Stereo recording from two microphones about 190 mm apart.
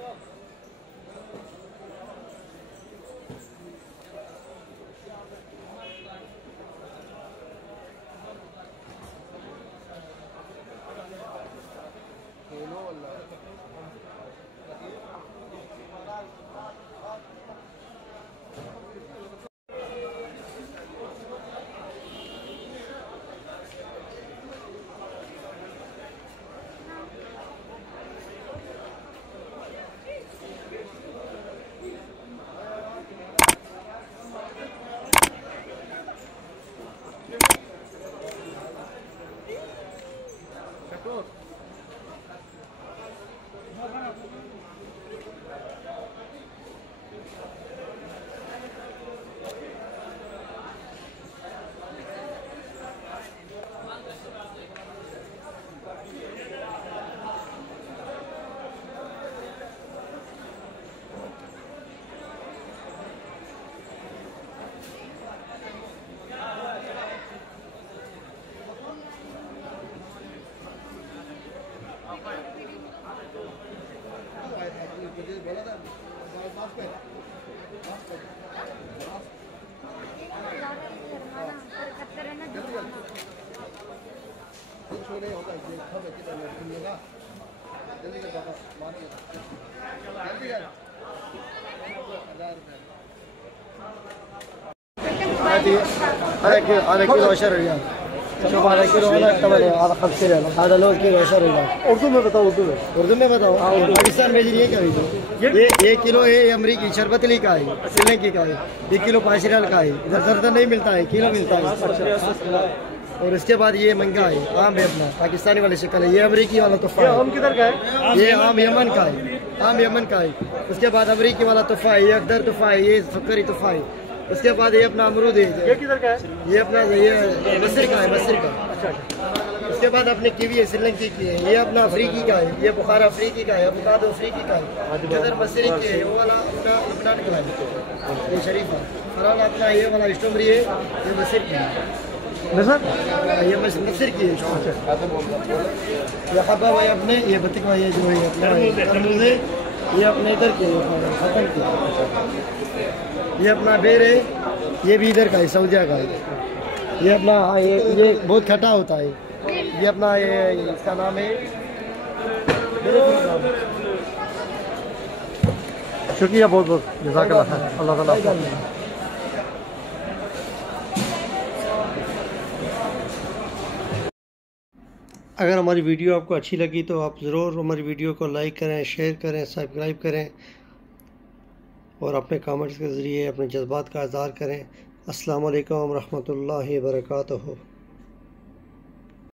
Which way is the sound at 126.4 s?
60° left (ahead or behind).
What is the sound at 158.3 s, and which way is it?
Speech, 40° left (ahead or behind).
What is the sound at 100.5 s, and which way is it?
A man's voice, 25° left (ahead or behind).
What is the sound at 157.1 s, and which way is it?
Speech, 35° left (ahead or behind).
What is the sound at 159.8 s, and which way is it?
Speech, 20° left (ahead or behind).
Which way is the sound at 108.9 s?
60° left (ahead or behind).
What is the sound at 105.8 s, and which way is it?
Speech, 50° left (ahead or behind).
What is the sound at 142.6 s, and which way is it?
Speech, 15° left (ahead or behind).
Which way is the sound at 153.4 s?
65° left (ahead or behind).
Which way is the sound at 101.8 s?
15° left (ahead or behind).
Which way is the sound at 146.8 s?
35° left (ahead or behind).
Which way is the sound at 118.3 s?
55° left (ahead or behind).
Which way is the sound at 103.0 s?
45° left (ahead or behind).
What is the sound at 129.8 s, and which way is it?
Speech, 55° left (ahead or behind).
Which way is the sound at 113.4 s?
60° left (ahead or behind).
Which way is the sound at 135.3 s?
65° left (ahead or behind).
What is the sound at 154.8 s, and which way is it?
Speech, 45° left (ahead or behind).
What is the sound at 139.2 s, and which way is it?
Speech, 65° left (ahead or behind).